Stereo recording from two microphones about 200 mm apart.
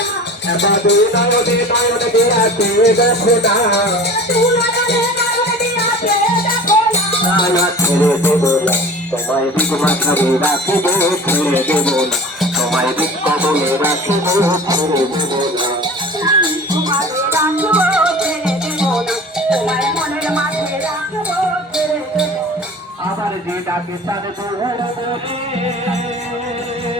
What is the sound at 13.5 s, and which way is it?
Music, 10° right (ahead or behind).